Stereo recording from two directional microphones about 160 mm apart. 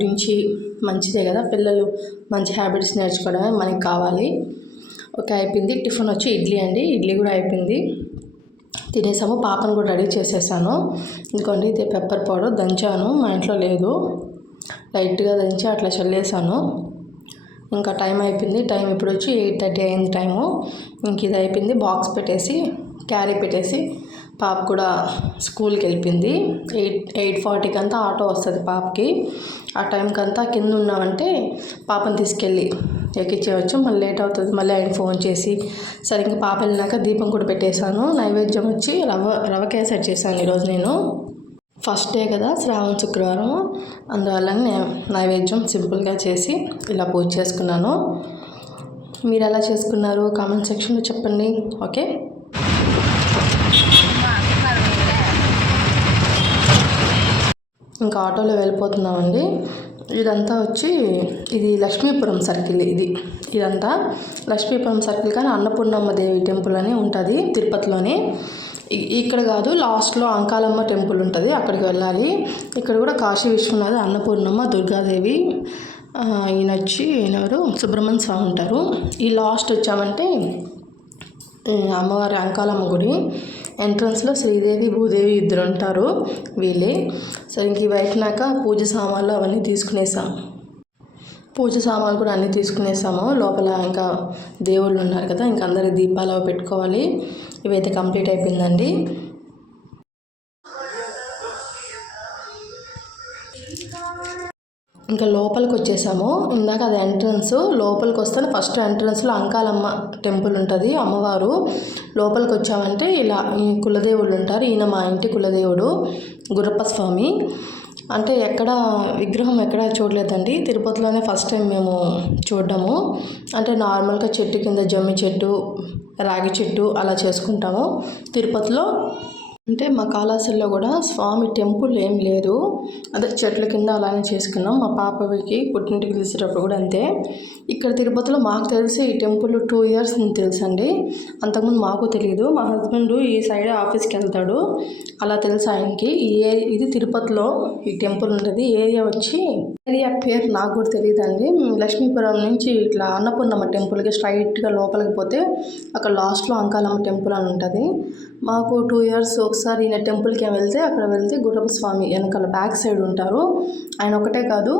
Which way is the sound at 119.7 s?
40° left (ahead or behind).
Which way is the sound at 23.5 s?
25° left (ahead or behind).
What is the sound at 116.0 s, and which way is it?
Speech, 10° left (ahead or behind).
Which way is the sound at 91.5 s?
30° left (ahead or behind).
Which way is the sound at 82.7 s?
15° left (ahead or behind).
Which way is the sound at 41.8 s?
40° left (ahead or behind).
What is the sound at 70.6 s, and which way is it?
Speech, 25° left (ahead or behind).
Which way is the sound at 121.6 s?
25° left (ahead or behind).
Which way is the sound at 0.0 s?
35° left (ahead or behind).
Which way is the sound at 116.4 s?
25° left (ahead or behind).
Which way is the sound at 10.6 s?
20° left (ahead or behind).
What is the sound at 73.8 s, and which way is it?
A woman's voice, 45° left (ahead or behind).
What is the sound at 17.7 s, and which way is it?
A woman's voice, 35° left (ahead or behind).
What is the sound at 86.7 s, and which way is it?
Speech, 25° left (ahead or behind).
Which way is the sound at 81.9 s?
30° left (ahead or behind).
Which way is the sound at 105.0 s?
30° left (ahead or behind).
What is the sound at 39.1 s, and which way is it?
A woman's voice, 45° left (ahead or behind).